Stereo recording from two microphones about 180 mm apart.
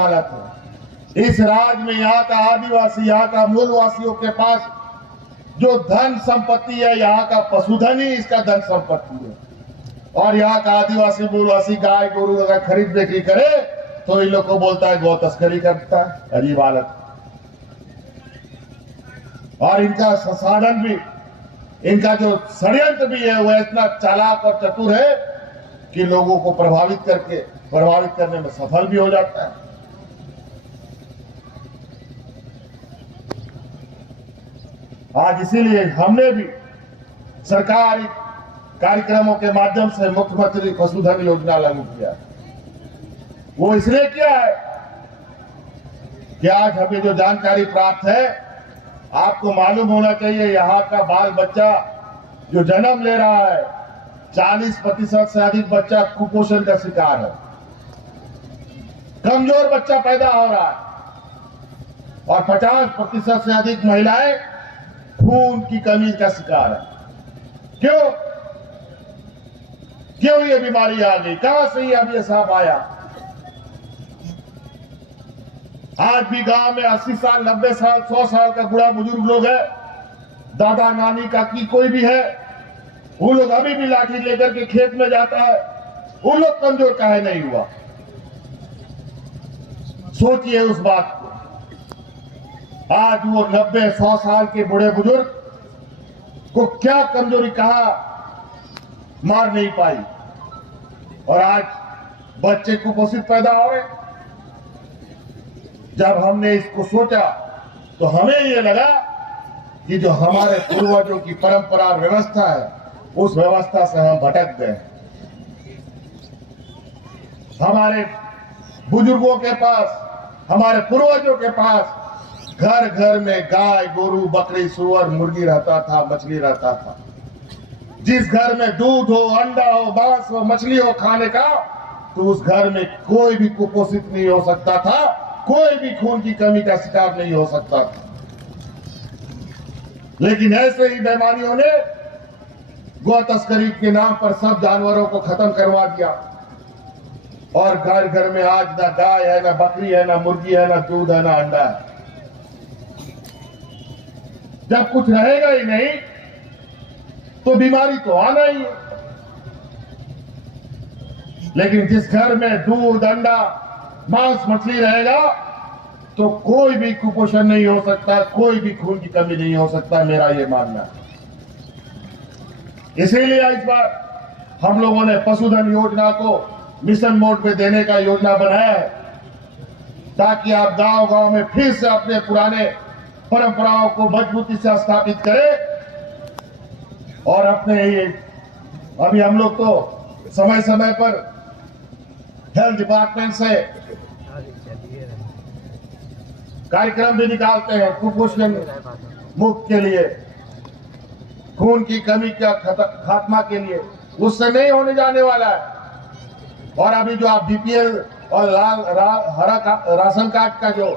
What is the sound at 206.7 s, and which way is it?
A man's voice, 60° right (ahead or behind).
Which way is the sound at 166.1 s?
45° right (ahead or behind).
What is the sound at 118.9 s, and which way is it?
A man's voice, 50° right (ahead or behind).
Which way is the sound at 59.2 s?
50° right (ahead or behind).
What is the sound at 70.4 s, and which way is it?
A man's voice, 45° right (ahead or behind).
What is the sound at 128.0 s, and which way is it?
A man's voice, 50° right (ahead or behind).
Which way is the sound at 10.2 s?
50° right (ahead or behind).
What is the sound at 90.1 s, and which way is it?
A man's voice, 50° right (ahead or behind).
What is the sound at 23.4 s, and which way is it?
A man's voice, 50° right (ahead or behind).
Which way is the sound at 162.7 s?
45° right (ahead or behind).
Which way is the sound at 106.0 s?
50° right (ahead or behind).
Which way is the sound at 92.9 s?
50° right (ahead or behind).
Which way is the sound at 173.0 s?
50° right (ahead or behind).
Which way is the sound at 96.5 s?
50° right (ahead or behind).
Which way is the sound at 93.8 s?
50° right (ahead or behind).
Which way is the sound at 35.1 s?
50° right (ahead or behind).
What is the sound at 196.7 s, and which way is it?
A man's voice, 55° right (ahead or behind).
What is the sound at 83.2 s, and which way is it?
A man's voice, 50° right (ahead or behind).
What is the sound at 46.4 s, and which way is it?
A man's voice, 50° right (ahead or behind).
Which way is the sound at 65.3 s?
50° right (ahead or behind).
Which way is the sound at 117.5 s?
50° right (ahead or behind).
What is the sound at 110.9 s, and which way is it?
A man's voice, 50° right (ahead or behind).